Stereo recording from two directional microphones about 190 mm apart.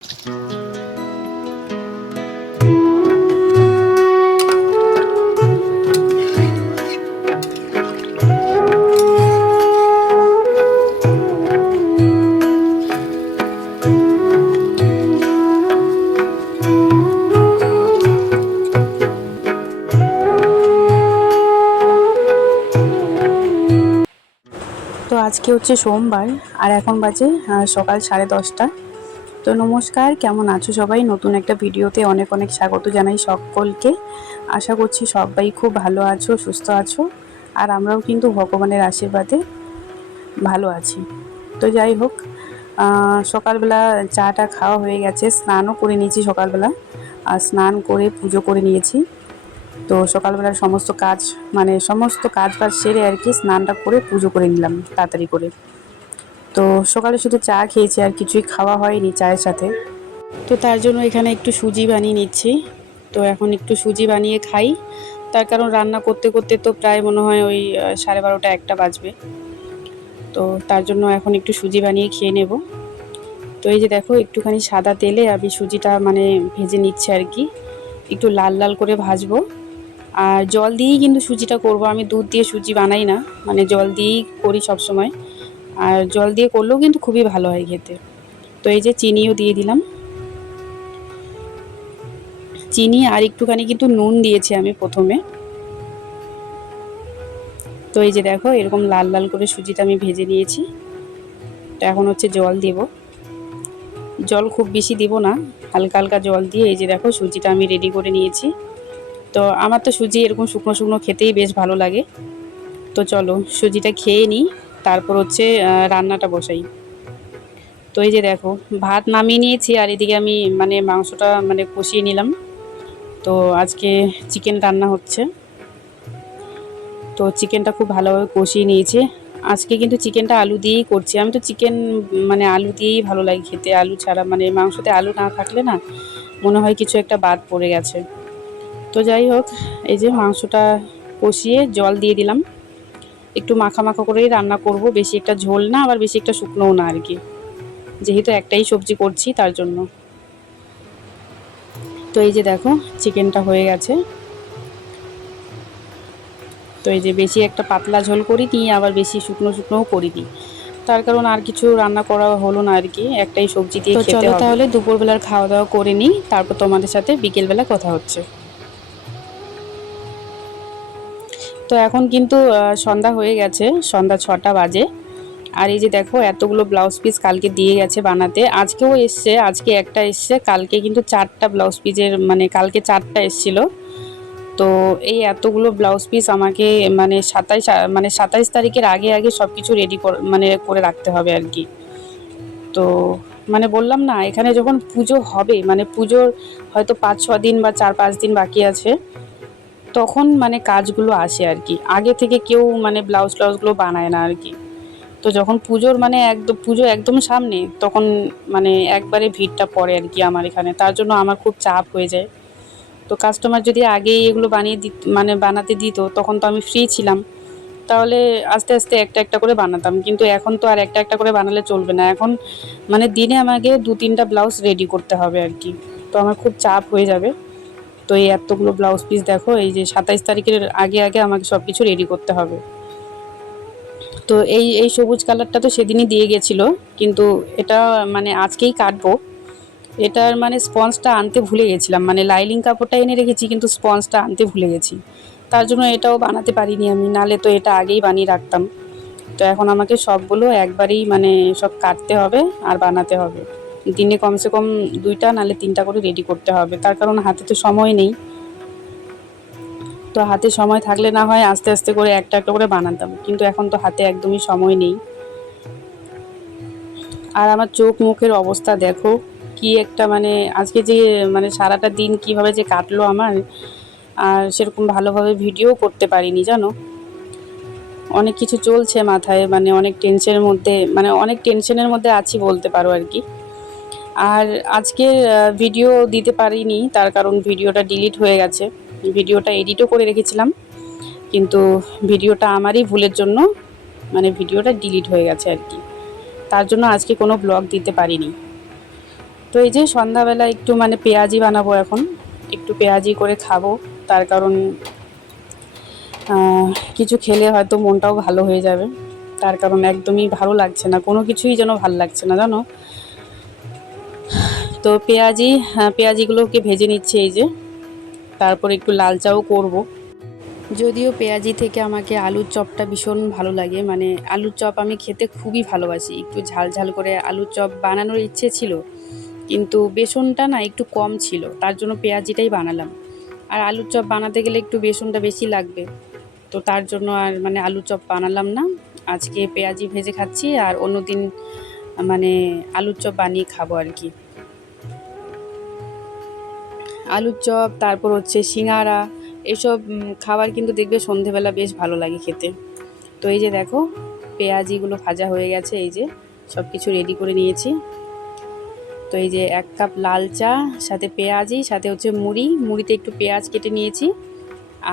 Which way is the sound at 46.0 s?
25° left (ahead or behind).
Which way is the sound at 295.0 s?
25° left (ahead or behind).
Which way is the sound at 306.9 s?
25° left (ahead or behind).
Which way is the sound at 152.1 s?
30° left (ahead or behind).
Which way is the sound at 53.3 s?
15° left (ahead or behind).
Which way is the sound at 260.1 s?
25° left (ahead or behind).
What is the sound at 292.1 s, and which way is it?
Speech, 25° left (ahead or behind).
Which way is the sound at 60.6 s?
35° left (ahead or behind).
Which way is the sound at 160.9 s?
30° left (ahead or behind).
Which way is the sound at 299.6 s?
25° left (ahead or behind).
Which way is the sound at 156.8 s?
30° left (ahead or behind).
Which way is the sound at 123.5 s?
30° left (ahead or behind).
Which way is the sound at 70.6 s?
35° left (ahead or behind).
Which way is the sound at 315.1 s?
25° left (ahead or behind).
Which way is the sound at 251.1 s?
25° left (ahead or behind).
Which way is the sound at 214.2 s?
25° left (ahead or behind).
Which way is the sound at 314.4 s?
25° left (ahead or behind).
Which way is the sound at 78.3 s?
35° left (ahead or behind).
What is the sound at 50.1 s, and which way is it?
A woman's voice, 25° left (ahead or behind).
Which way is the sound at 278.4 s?
25° left (ahead or behind).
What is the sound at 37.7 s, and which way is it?
A woman's voice, 15° left (ahead or behind).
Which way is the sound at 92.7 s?
30° left (ahead or behind).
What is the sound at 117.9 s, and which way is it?
Speech, 35° left (ahead or behind).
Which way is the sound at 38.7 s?
25° left (ahead or behind).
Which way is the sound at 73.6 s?
30° left (ahead or behind).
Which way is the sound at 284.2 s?
25° left (ahead or behind).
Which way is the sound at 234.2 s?
25° left (ahead or behind).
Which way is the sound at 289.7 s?
25° left (ahead or behind).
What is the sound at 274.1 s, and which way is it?
Speech, 25° left (ahead or behind).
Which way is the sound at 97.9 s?
35° left (ahead or behind).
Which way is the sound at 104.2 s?
30° left (ahead or behind).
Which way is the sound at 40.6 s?
25° left (ahead or behind).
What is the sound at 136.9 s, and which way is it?
A woman's voice, 30° left (ahead or behind).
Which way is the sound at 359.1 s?
25° left (ahead or behind).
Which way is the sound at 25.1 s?
30° left (ahead or behind).